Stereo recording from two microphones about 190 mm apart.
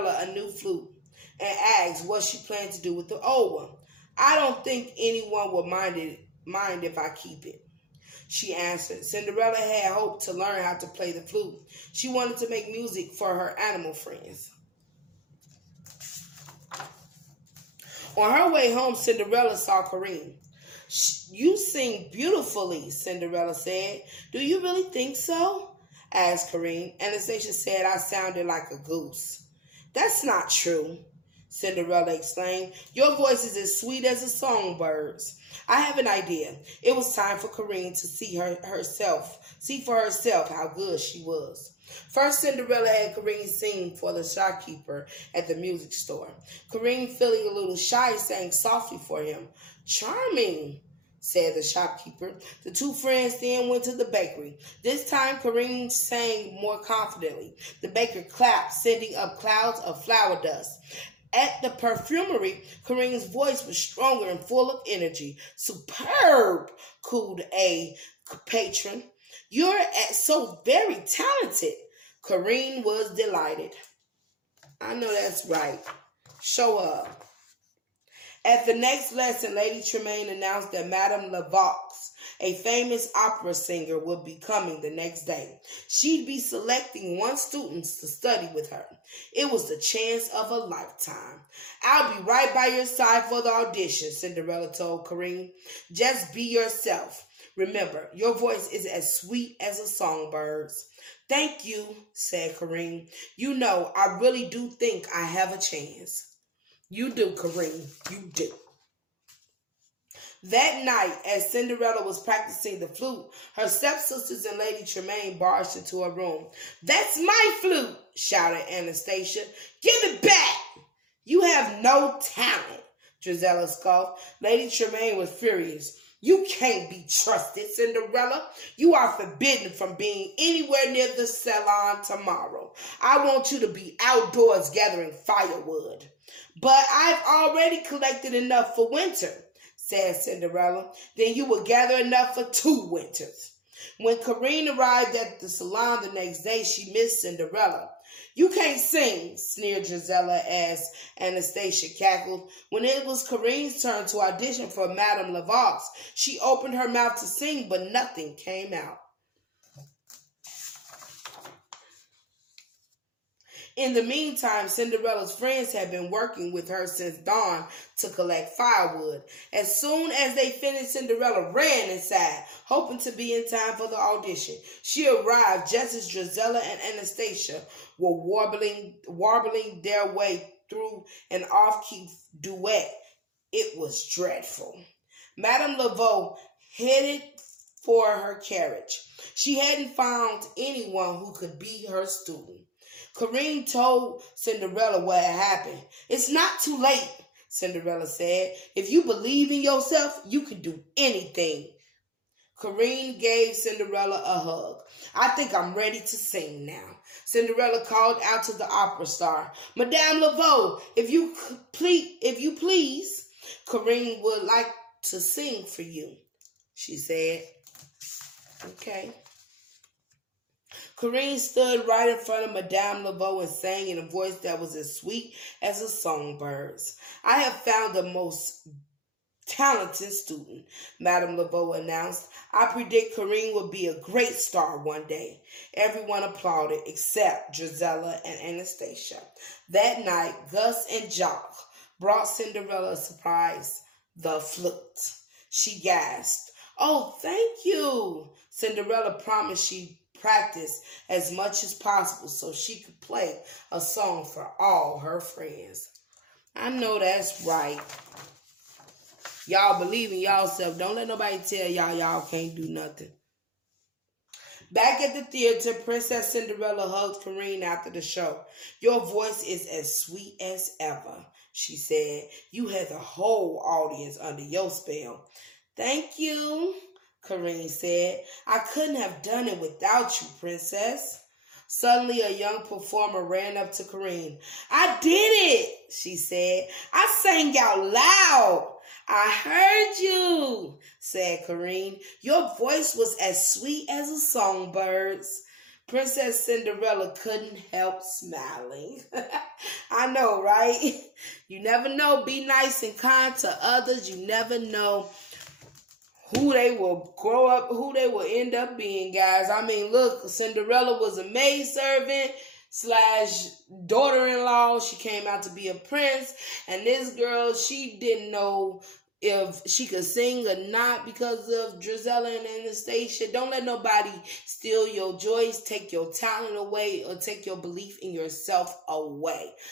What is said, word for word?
a new flute and asked what she planned to do with the old one. I don't think anyone will mind it, mind if I keep it, she answered. Cinderella had hoped to learn how to play the flute. She wanted to make music for her animal friends. On her way home, Cinderella saw Kareem. You sing beautifully, Cinderella said. Do you really think so? Asked Kareem. Anastasia said I sounded like a goose. That's not true, Cinderella exclaimed. Your voice is as sweet as a songbird's. I have an idea. It was time for Kareem to see her herself, see for herself how good she was. First, Cinderella had Kareem sing for the shopkeeper at the music store. Kareem, feeling a little shy, sang softly for him. Charming, said the shopkeeper. The two friends then went to the bakery. This time, Kareem sang more confidently. The baker clapped, sending up clouds of flour dust. At the perfumery, Kareem's voice was stronger and full of energy. Superb, cooed a patron. You're so very talented. Kareem was delighted. I know that's right. Show up. At the next lesson, Lady Tremaine announced that Madame Lavox, a famous opera singer, would be coming the next day. She'd be selecting one student to study with her. It was the chance of a lifetime. I'll be right by your side for the audition, Cinderella told Kareem. Just be yourself. Remember, your voice is as sweet as a songbird's. Thank you, said Kareem. You know, I really do think I have a chance. You do, Kareem. You do. That night, as Cinderella was practicing the flute, her stepsisters and Lady Tremaine barged into her room. That's my flute, shouted Anastasia. Give it back. You have no talent, Drizella scoffed. Lady Tremaine was furious. You can't be trusted, Cinderella. You are forbidden from being anywhere near the salon tomorrow. I want you to be outdoors gathering firewood. But I've already collected enough for winter, said Cinderella. Then you will gather enough for two winters. When Kareem arrived at the salon the next day, she missed Cinderella. You can't sing, sneered Drizella as Anastasia cackled. When it was Kareem's turn to audition for Madame Lavox, she opened her mouth to sing, but nothing came out. In the meantime, Cinderella's friends had been working with her since dawn to collect firewood. As soon as they finished, Cinderella ran inside, hoping to be in time for the audition. She arrived just as Drizella and Anastasia were warbling, warbling their way through an off-key duet It was dreadful. Madame Laveau headed for her carriage. She hadn't found anyone who could be her student. Corinne told Cinderella what had happened. It's not too late, Cinderella said. If you believe in yourself, you can do anything. Corinne gave Cinderella a hug. I think I'm ready to sing now. Cinderella called out to the opera star. Madame Laveau, if you please, if you please, Corinne would like to sing for you, she said. Okay. Corinne stood right in front of Madame Laveau and sang in a voice that was as sweet as a songbird's. I have found the most talented student, Madame Laveau announced. I predict Corinne will be a great star one day. Everyone applauded except Drizella and Anastasia. That night, Gus and Jacques brought Cinderella a surprise, the flute. She gasped. Oh, thank you. Cinderella promised she'd practice as much as possible so she could play a song for all her friends. I know that's right. Y'all believe in y'allself. Don't let nobody tell y'all y'all can't do nothing. Back at the theater, Princess Cinderella hugged Corinne after the show. Your voice is as sweet as ever, she said. You have the whole audience under your spell. Thank you, Corinne said. I couldn't have done it without you, Princess. Suddenly, a young performer ran up to Corinne. I did it, she said. I sang out loud. I heard you, said Corinne. Your voice was as sweet as a songbird's. Princess Cinderella couldn't help smiling. I know, right? You never know. Be nice and kind to others. You never know who they will grow up, who they will end up being, guys. I mean, look, Cinderella was a maidservant slash daughter-in-law. She came out to be a prince. And this girl, she didn't know if she could sing or not because of Drizella and Anastasia. Don't let nobody steal your joys, take your talent away, or take your belief in yourself away.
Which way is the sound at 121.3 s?
35° right (ahead or behind).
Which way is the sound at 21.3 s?
45° right (ahead or behind).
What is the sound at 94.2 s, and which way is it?
Speech, 50° right (ahead or behind).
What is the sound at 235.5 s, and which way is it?
Speech, 50° right (ahead or behind).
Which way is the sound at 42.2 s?
55° right (ahead or behind).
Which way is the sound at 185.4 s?
35° right (ahead or behind).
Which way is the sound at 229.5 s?
35° right (ahead or behind).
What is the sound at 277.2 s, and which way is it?
Speech, 30° right (ahead or behind).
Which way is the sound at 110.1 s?
50° right (ahead or behind).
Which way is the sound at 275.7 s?
40° right (ahead or behind).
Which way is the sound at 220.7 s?
45° right (ahead or behind).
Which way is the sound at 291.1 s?
35° right (ahead or behind).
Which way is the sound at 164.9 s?
30° right (ahead or behind).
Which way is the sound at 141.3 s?
40° right (ahead or behind).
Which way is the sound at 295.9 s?
45° right (ahead or behind).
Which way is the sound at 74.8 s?
55° right (ahead or behind).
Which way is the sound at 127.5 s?
60° right (ahead or behind).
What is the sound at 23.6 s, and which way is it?
A woman's voice, 40° right (ahead or behind).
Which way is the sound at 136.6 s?
45° right (ahead or behind).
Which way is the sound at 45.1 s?
50° right (ahead or behind).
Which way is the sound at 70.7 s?
40° right (ahead or behind).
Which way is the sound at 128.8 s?
45° right (ahead or behind).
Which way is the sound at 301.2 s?
45° right (ahead or behind).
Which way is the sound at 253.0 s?
55° right (ahead or behind).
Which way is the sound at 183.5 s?
45° right (ahead or behind).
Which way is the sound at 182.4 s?
35° right (ahead or behind).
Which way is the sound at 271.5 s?
45° right (ahead or behind).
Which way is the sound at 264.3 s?
50° right (ahead or behind).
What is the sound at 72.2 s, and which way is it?
Speech, 50° right (ahead or behind).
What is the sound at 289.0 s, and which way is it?
Speech, 40° right (ahead or behind).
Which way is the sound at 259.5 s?
50° right (ahead or behind).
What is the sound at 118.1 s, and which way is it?
Speech, 50° right (ahead or behind).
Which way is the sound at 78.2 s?
45° right (ahead or behind).